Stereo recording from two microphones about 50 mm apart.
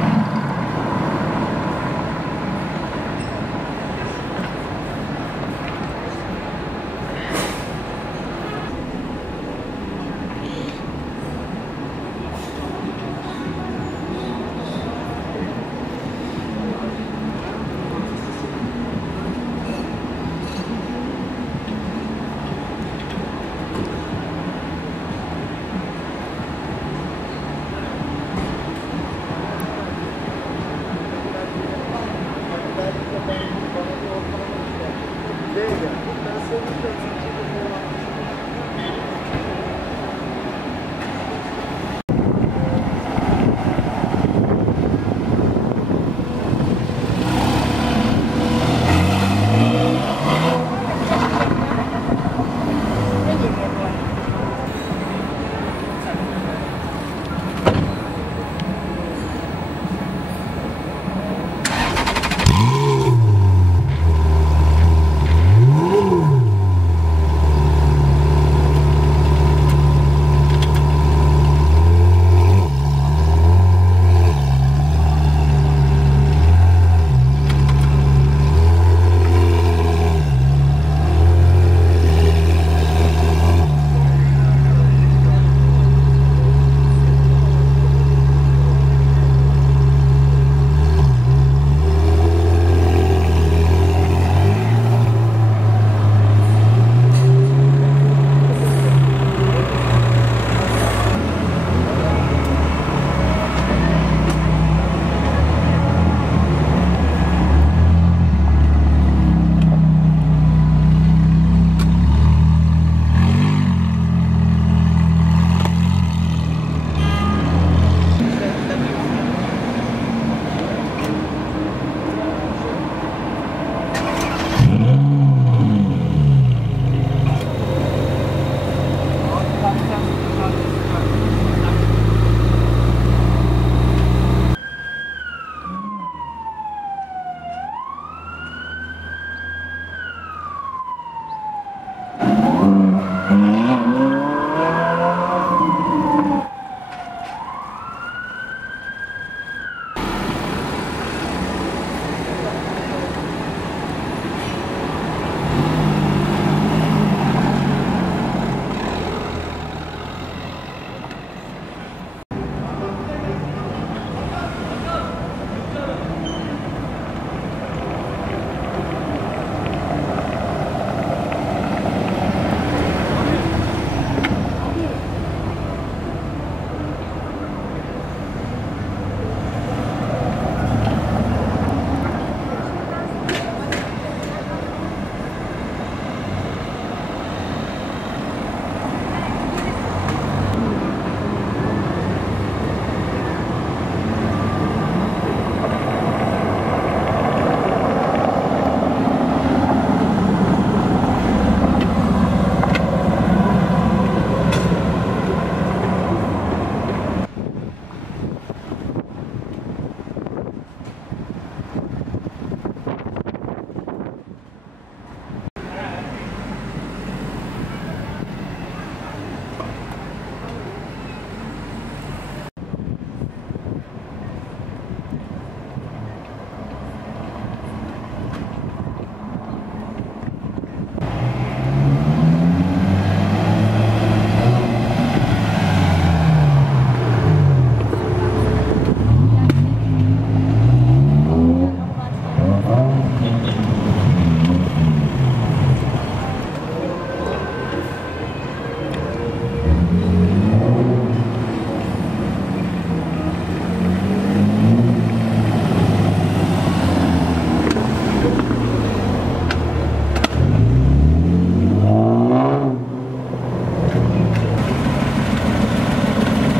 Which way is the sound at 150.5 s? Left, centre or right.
Left.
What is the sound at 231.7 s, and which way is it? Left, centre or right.
Vehicle, centre.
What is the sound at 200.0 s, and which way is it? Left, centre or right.
Vehicle, right.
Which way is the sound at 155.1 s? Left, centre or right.
Left.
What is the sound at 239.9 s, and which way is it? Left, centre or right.
Vehicle, centre.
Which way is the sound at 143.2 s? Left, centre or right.
Centre.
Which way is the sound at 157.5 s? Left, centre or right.
Right.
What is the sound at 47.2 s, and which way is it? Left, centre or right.
Vehicle, centre.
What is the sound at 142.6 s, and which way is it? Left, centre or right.
Vehicle, left.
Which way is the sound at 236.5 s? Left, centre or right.
Centre.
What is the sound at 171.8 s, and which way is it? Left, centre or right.
Vehicle, centre.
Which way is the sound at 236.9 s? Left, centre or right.
Right.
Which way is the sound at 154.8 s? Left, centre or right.
Centre.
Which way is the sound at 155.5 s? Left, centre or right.
Centre.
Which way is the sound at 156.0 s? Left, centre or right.
Left.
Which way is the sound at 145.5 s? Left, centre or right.
Right.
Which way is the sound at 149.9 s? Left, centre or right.
Left.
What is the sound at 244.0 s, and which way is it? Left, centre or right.
Vehicle, left.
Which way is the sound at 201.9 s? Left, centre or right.
Centre.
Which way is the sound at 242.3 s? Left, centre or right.
Right.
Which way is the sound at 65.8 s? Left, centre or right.
Centre.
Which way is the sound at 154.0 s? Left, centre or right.
Left.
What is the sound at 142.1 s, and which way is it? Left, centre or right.
Vehicle, centre.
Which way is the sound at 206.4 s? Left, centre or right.
Right.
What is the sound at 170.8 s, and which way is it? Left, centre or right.
Vehicle, centre.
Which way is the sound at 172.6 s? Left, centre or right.
Right.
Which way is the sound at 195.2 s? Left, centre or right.
Centre.